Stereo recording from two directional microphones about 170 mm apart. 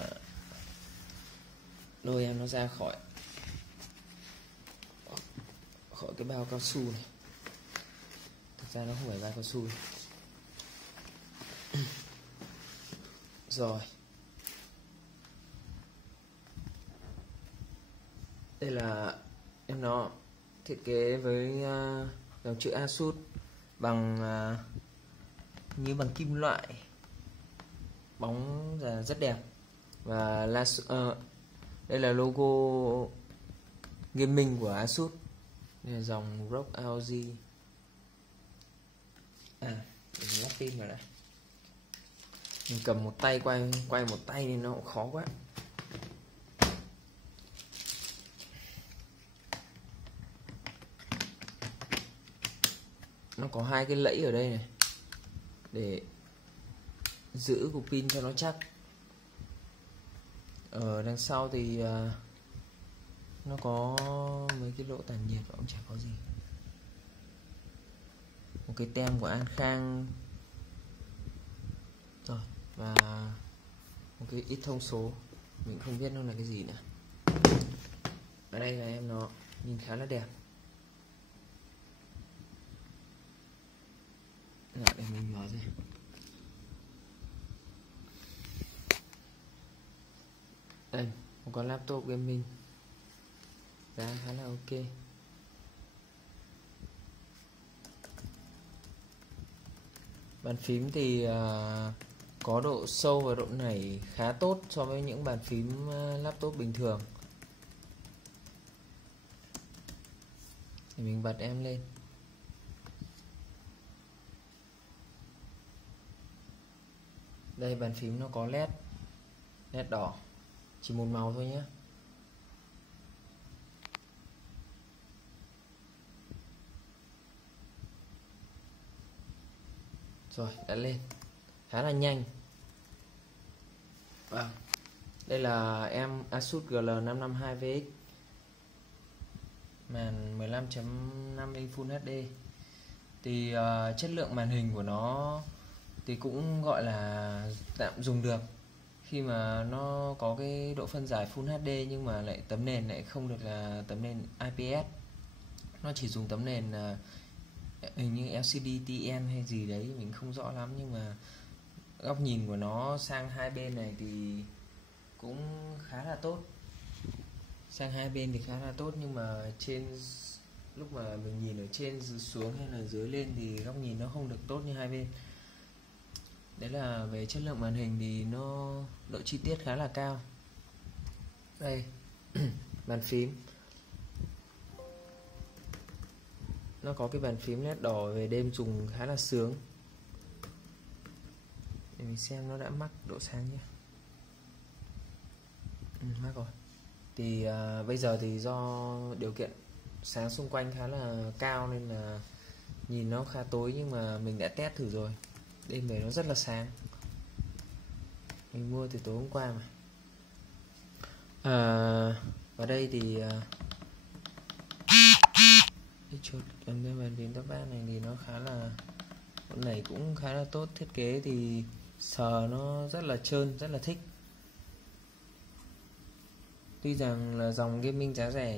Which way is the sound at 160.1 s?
Centre (ahead or behind).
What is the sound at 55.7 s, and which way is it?
Speech, 20° right (ahead or behind).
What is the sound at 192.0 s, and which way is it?
Speech, 15° right (ahead or behind).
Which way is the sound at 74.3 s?
20° right (ahead or behind).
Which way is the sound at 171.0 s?
15° right (ahead or behind).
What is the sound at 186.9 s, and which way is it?
Speech, 15° right (ahead or behind).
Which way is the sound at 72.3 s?
20° right (ahead or behind).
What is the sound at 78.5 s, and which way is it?
Speech, 20° right (ahead or behind).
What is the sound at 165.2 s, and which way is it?
Mantra, 35° left (ahead or behind).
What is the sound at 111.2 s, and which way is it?
Speech, 20° right (ahead or behind).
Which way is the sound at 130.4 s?
25° right (ahead or behind).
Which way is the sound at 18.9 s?
15° right (ahead or behind).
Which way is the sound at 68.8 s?
20° right (ahead or behind).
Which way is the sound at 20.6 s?
15° right (ahead or behind).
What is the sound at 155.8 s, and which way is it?
Mantra, centre (ahead or behind).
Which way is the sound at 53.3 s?
20° right (ahead or behind).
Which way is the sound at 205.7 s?
15° right (ahead or behind).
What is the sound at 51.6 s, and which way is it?
Tap, centre (ahead or behind).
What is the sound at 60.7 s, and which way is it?
Speech, 20° right (ahead or behind).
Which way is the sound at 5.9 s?
30° right (ahead or behind).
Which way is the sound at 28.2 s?
15° right (ahead or behind).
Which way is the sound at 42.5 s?
35° right (ahead or behind).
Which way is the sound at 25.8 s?
Centre (ahead or behind).